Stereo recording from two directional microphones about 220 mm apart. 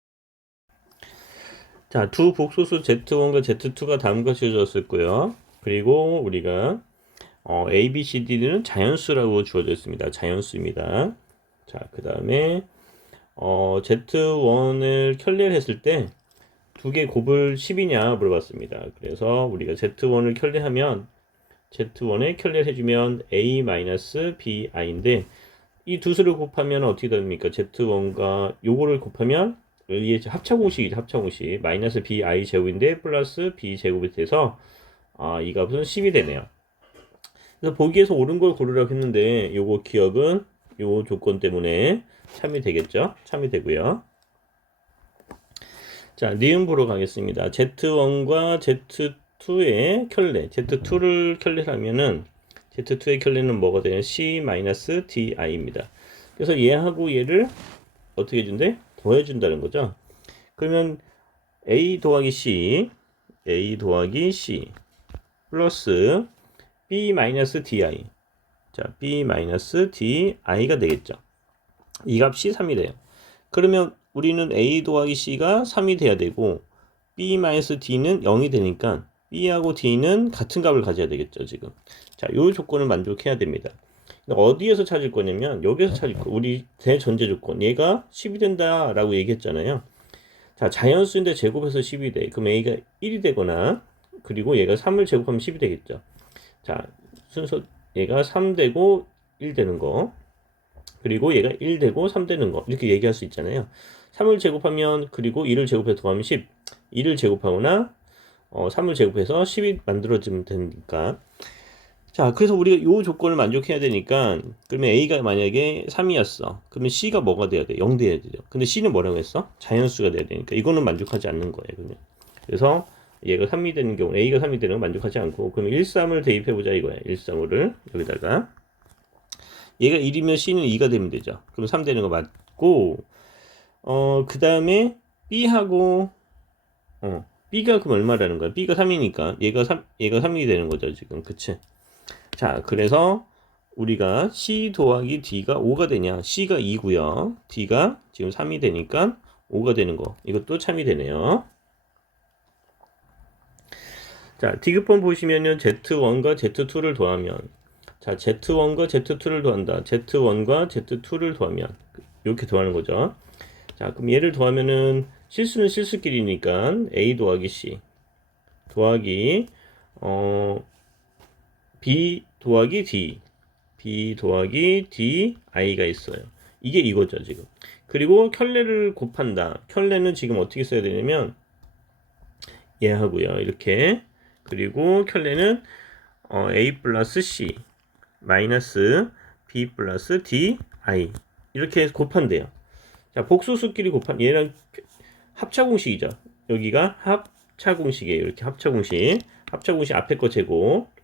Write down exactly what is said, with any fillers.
자, 두 복소수 제트 원과 제트 투가 다음과 같이 주어졌고요. 그리고 우리가 어, A, B, C, D는 자연수라고 주어져 있습니다. 자연수입니다. 자, 그 다음에 어, 제트 원을 켤레를 했을 때 두 개 곱을 십이냐 물어봤습니다. 그래서 우리가 제트 원을 켤레하면 제트 원에 켤레를 해주면 A 마이너스 비 아이인데 이 두 수를 곱하면 어떻게 됩니까? 제트 원과 요거를 곱하면 이게 합차공식이죠. 합차공식 마이너스 비 아이 제곱인데 플러스 b 제곱이 돼서 아, 이 값은 십이 되네요. 그래서 보기에서 옳은 걸 고르라고 했는데 요거 기억은 요 조건 때문에 참이 되겠죠. 참이 되고요. 자, 니은 보러 가겠습니다. 제트 원과 제트 투의 켤레, 제트 투를 켤레를 하면은 제트 투의 켤레는 뭐가 되냐? C 마이너스 디아이입니다. 그래서 얘하고 얘를 어떻게 해준대? 더해준다는 거죠. 그러면 A 더하기 C, A 더하기 C 플러스 B 마이너스 디아이. 자, B 마이너스 디아이가 되겠죠. 이 값이 삼이래요. 그러면 우리는 A 더하기 C가 삼이 돼야 되고 B 마이너스 D는 영이 되니까 B하고 D는 같은 값을 가져야 되겠죠, 지금. 자, 요 조건을 만족해야 됩니다. 어디에서 찾을 거냐면 여기서 찾을 거. 우리 대전제 조건. 얘가 십이 된다라고 얘기했잖아요. 자, 자연수인데 제곱해서 십이 돼. 그럼 A가 일이 되거나 그리고 얘가 삼을 제곱하면 십이 되겠죠. 자, 순서 얘가 삼 되고 일 되는 거. 그리고 얘가 일 되고 삼 되는 거. 이렇게 얘기할 수 있잖아요. 삼을 제곱하면 그리고 일을 제곱해서 더하면 십. 일을 제곱하거나 어, 삼을 제곱해서 십이 만들어지면 되니까. 자, 그래서 우리가 요 조건을 만족해야 되니까 그러면 A가 만약에 삼이었어. 그러면 C가 뭐가 돼야 돼? 영 돼야 되죠. 근데 C는 뭐라고 했어? 자연수가 돼야 되니까 이거는 만족하지 않는 거예요. 그냥. 그래서 얘가 삼이 되는 경우 A가 삼이 되는 건 만족하지 않고 그러면 일, 삼을 대입해보자 이거예요. 일, 삼을 여기다가 얘가 일이면 C는 이가 되면 되죠. 그럼 삼 되는 거 맞고 어, 그 다음에 B하고 어, B가 그럼 얼마라는 거야? B가 삼이니까 얘가 삼, 얘가 삼이 되는 거죠, 지금. 그치? 자, 그래서 우리가 C 더하기 D가 오가 되냐? C가 이고요. D가 지금 삼이 되니까 오가 되는 거. 이것도 참이 되네요. 자, 디귿번 보시면은 제트 원과 제트 투를 더하면 자, 제트 원과 제트 투를 더한다. 제트 원과 제트 투를 더하면 이렇게 더하는 거죠. 자, 그럼 얘를 더하면은 실수는 실수끼리니까 A 더하기 C 더하기 어 B 더하기 D B 더하기 D I가 있어요. 이게 이거죠, 지금. 그리고 켤레를 곱한다. 켤레는 지금 어떻게 써야 되냐면 얘하고요, 이렇게. 그리고 켤레는 어, A 플러스 C 마이너스 B 플러스 D I 이렇게 곱한대요. 자, 복소수끼리 곱한 얘랑 합차공식이죠. 여기가 합차공식이에요. 이렇게 합차공식. 합차공식 앞에 거 제곱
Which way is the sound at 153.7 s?
25° right (ahead or behind).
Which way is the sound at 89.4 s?
25° right (ahead or behind).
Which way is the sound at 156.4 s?
25° right (ahead or behind).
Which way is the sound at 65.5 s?
25° right (ahead or behind).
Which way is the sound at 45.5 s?
25° right (ahead or behind).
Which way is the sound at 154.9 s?
20° right (ahead or behind).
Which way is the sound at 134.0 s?
20° right (ahead or behind).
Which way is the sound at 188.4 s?
25° right (ahead or behind).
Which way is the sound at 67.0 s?
20° right (ahead or behind).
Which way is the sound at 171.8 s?
25° right (ahead or behind).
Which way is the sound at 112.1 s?
20° right (ahead or behind).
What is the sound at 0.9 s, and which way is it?
Speech, 25° right (ahead or behind).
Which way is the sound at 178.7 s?
20° right (ahead or behind).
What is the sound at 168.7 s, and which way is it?
Speech, 25° right (ahead or behind).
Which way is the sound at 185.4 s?
25° right (ahead or behind).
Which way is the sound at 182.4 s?
30° right (ahead or behind).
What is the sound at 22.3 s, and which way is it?
Speech, 20° right (ahead or behind).